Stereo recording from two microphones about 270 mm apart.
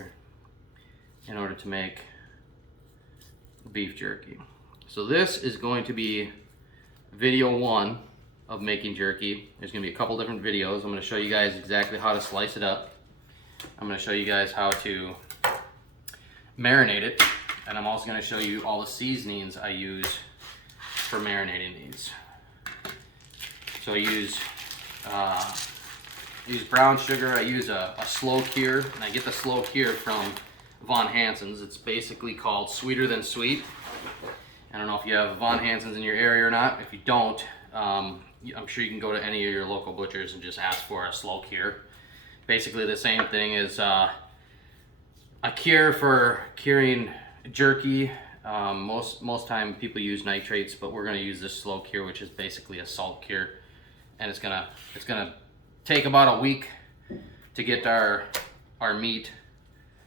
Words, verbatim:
in order to make beef jerky. So this is going to be video one of making jerky. There's going to be a couple different videos. I'm going to show you guys exactly how to slice it up. I'm going to show you guys how to marinate it, and I'm also going to show you all the seasonings I use for marinating these. So I use uh, I use brown sugar. I use a, a slow cure, and I get the slow cure from Von Hansen's. It's basically called Sweeter Than Sweet. I don't know if you have Von Hansen's in your area or not. If you don't, um, I'm sure you can go to any of your local butchers and just ask for a slow cure. Basically the same thing as uh, a cure for curing jerky. Um, most most time people use nitrates, but we're going to use this slow cure, which is basically a salt cure, and it's gonna it's gonna take about a week to get our our meat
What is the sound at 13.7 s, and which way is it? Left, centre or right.
Speech, centre.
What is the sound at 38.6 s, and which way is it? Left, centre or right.
Speech, centre.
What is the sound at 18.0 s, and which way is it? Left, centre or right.
Speech, centre.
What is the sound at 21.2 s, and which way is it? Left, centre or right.
Speech, centre.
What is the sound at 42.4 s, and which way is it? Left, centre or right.
Speech, centre.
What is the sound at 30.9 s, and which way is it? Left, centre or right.
Speech, centre.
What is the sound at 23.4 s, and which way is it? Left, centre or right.
Crumpling, centre.